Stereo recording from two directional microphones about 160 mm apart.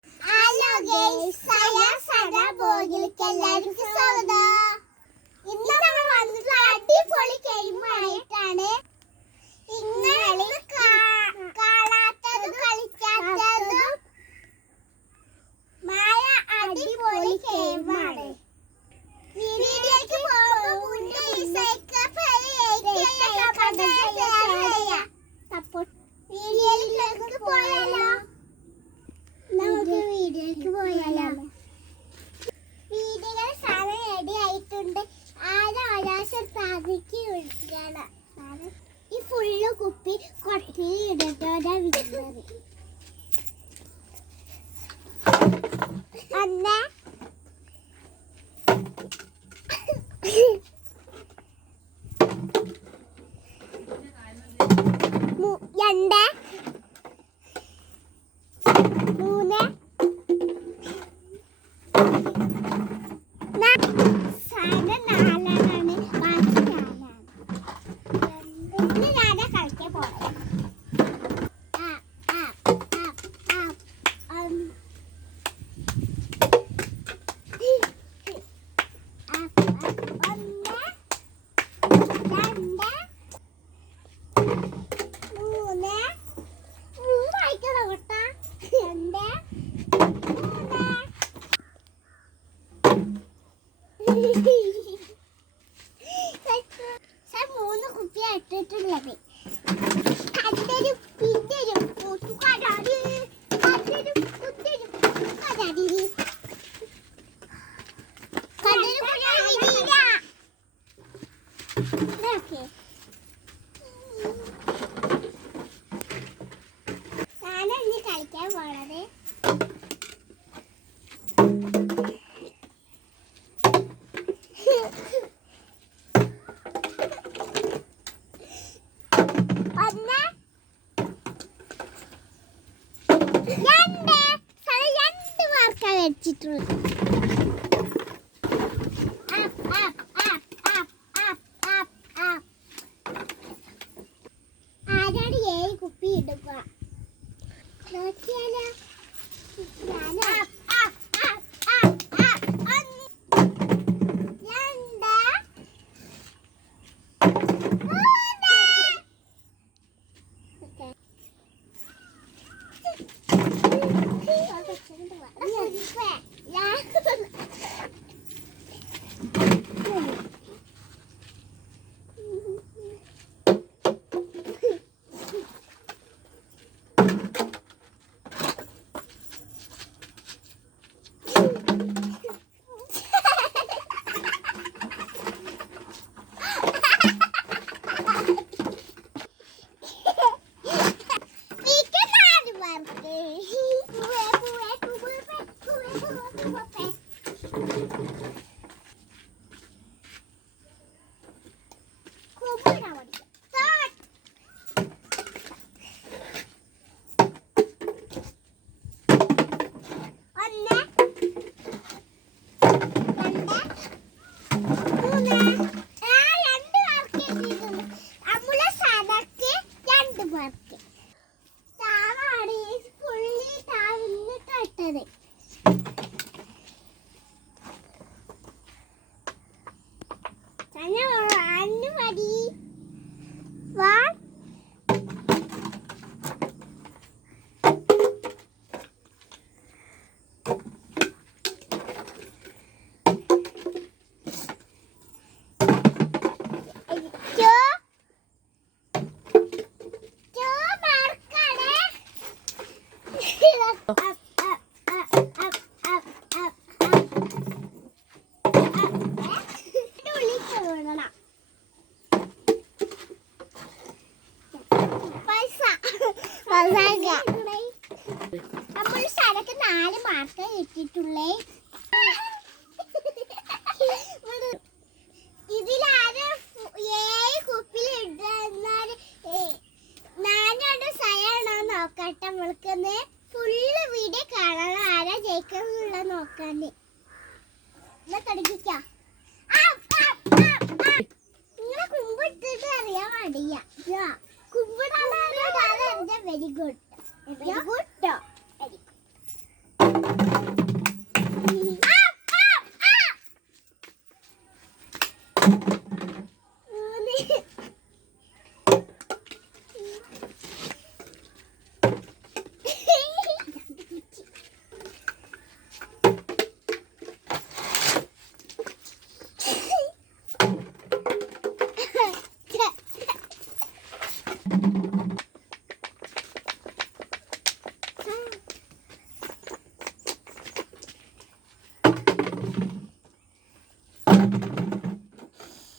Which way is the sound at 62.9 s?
15° right (ahead or behind).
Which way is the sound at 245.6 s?
10° right (ahead or behind).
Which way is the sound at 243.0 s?
15° right (ahead or behind).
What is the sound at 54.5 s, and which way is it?
Music, 20° right (ahead or behind).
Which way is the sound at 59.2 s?
10° left (ahead or behind).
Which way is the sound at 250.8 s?
15° right (ahead or behind).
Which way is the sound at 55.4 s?
Centre (ahead or behind).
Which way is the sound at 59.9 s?
35° right (ahead or behind).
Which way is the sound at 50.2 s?
10° right (ahead or behind).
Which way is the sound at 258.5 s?
10° right (ahead or behind).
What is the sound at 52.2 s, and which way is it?
Wood, 15° right (ahead or behind).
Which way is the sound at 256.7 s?
25° right (ahead or behind).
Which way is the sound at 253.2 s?
25° left (ahead or behind).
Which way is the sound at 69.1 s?
20° left (ahead or behind).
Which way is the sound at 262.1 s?
30° right (ahead or behind).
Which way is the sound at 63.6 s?
Centre (ahead or behind).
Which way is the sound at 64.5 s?
15° left (ahead or behind).